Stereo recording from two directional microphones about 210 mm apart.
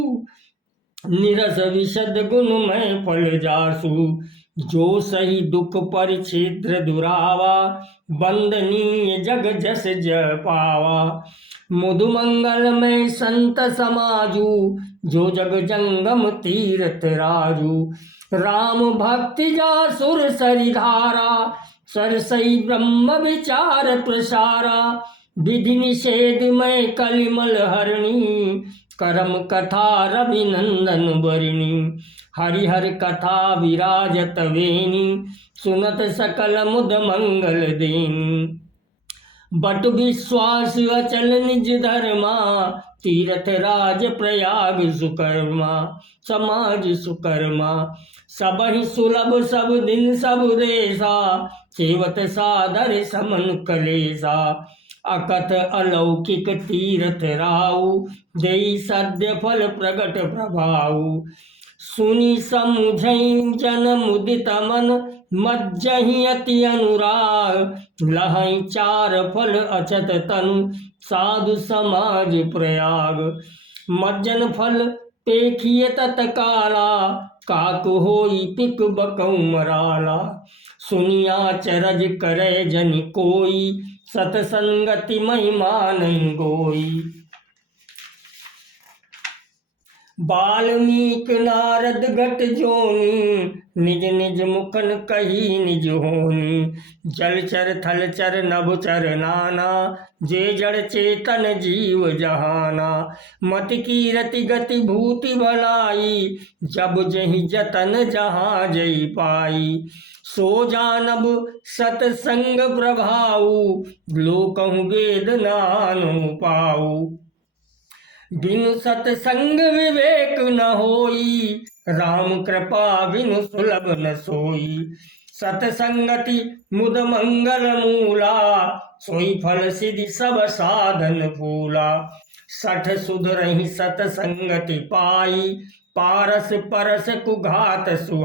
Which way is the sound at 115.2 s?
50° right (ahead or behind).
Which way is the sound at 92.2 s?
40° right (ahead or behind).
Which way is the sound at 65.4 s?
30° right (ahead or behind).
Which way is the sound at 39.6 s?
25° right (ahead or behind).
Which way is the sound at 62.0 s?
30° right (ahead or behind).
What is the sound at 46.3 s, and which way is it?
Speech, 25° right (ahead or behind).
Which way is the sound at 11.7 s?
25° right (ahead or behind).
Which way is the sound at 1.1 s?
30° right (ahead or behind).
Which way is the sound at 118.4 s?
50° right (ahead or behind).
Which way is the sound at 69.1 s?
30° right (ahead or behind).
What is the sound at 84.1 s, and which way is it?
Speech, 35° right (ahead or behind).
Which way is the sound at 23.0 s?
25° right (ahead or behind).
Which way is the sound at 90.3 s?
40° right (ahead or behind).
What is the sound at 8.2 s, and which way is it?
Speech, 30° right (ahead or behind).